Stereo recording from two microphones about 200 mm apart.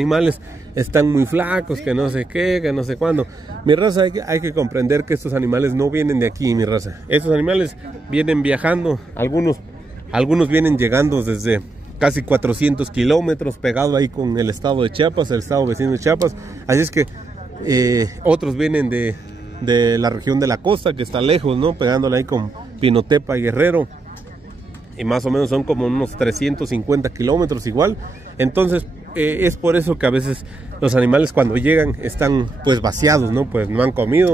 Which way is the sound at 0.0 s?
Centre (ahead or behind).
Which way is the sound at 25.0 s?
Centre (ahead or behind).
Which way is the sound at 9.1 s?
15° left (ahead or behind).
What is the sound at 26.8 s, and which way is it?
A man's voice, 15° right (ahead or behind).